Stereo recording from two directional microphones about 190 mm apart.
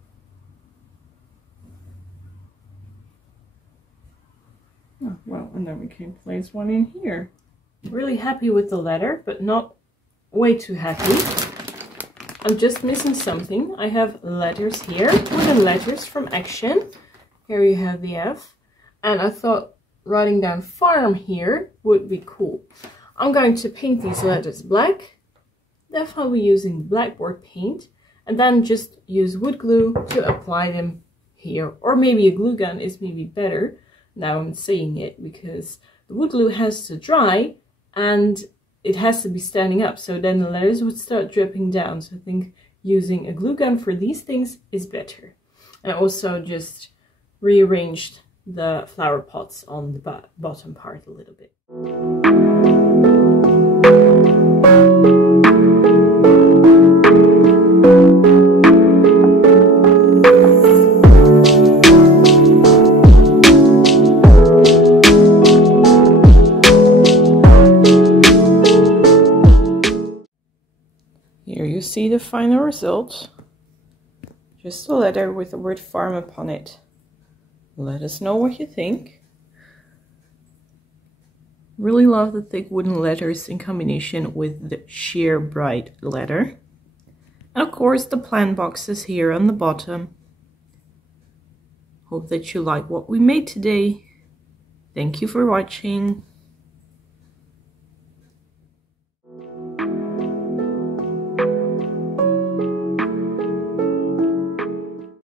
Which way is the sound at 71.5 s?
5° left (ahead or behind).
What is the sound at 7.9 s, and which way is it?
Speech, 20° left (ahead or behind).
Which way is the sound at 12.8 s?
20° left (ahead or behind).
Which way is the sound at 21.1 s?
20° left (ahead or behind).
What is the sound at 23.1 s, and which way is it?
A woman's voice, 20° left (ahead or behind).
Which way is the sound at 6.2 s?
5° left (ahead or behind).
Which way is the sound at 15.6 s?
20° left (ahead or behind).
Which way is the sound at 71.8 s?
Centre (ahead or behind).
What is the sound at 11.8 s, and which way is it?
Crumpling, 10° right (ahead or behind).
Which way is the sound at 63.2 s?
Centre (ahead or behind).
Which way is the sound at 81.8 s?
5° left (ahead or behind).